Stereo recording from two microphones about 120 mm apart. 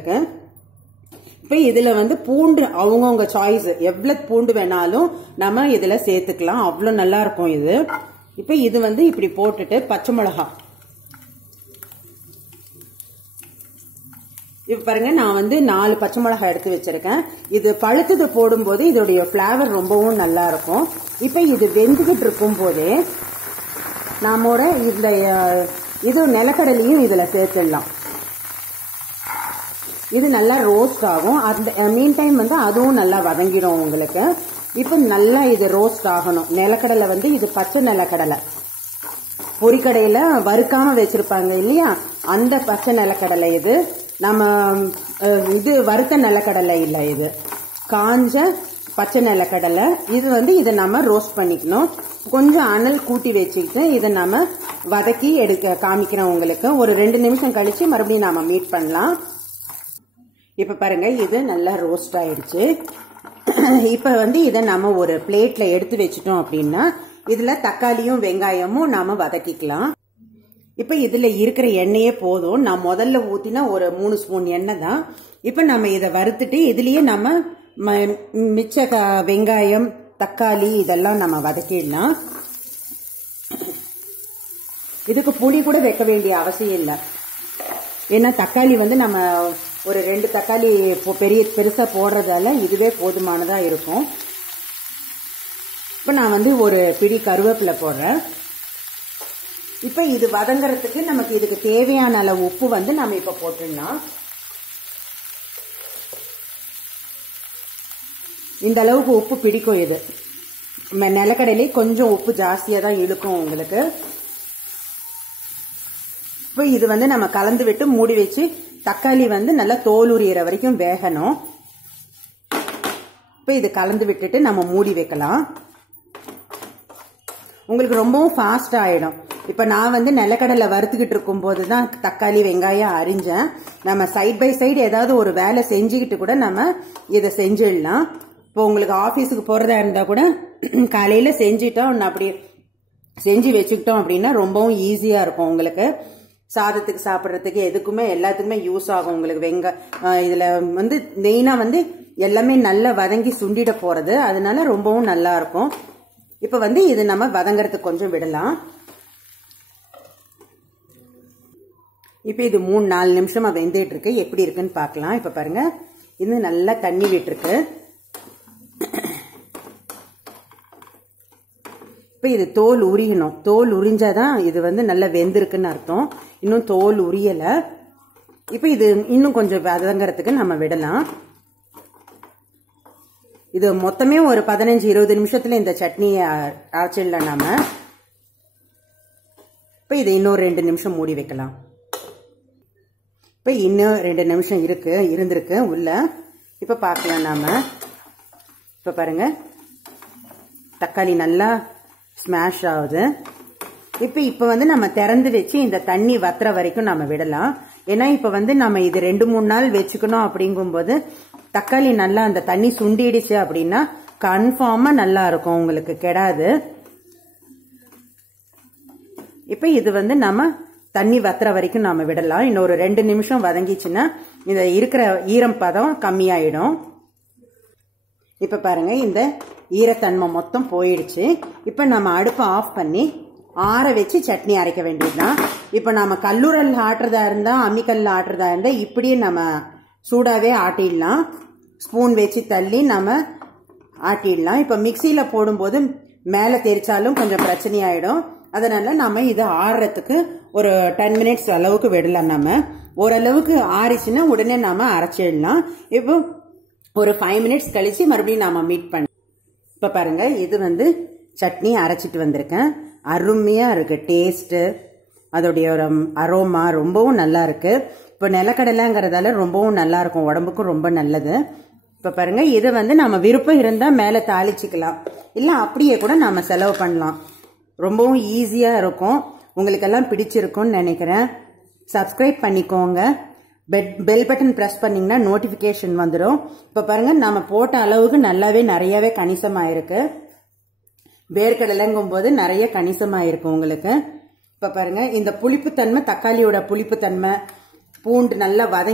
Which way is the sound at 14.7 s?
55° right (ahead or behind).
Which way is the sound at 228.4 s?
35° right (ahead or behind).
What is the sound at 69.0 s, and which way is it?
Speech, 30° right (ahead or behind).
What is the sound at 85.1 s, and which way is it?
Speech, 50° right (ahead or behind).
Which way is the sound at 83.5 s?
45° right (ahead or behind).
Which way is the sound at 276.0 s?
25° right (ahead or behind).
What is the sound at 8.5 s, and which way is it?
A woman's voice, 60° right (ahead or behind).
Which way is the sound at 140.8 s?
65° right (ahead or behind).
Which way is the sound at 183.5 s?
25° right (ahead or behind).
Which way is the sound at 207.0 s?
15° right (ahead or behind).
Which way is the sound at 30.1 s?
40° right (ahead or behind).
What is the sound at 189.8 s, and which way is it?
A woman's voice, 30° right (ahead or behind).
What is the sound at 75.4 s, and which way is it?
A woman's voice, 75° right (ahead or behind).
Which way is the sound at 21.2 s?
40° right (ahead or behind).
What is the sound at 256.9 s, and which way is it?
Speech, 40° right (ahead or behind).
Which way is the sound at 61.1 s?
40° right (ahead or behind).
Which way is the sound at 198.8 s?
15° right (ahead or behind).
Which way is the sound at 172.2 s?
25° right (ahead or behind).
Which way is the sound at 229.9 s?
25° right (ahead or behind).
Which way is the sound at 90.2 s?
45° right (ahead or behind).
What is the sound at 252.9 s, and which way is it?
Speech, 45° right (ahead or behind).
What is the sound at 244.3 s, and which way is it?
A woman's voice, 30° right (ahead or behind).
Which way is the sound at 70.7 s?
40° right (ahead or behind).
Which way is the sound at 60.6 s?
55° right (ahead or behind).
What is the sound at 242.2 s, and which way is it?
A woman's voice, 35° right (ahead or behind).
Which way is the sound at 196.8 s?
15° right (ahead or behind).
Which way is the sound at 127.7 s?
25° right (ahead or behind).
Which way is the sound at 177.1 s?
25° right (ahead or behind).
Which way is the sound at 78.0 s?
40° right (ahead or behind).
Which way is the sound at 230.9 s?
40° right (ahead or behind).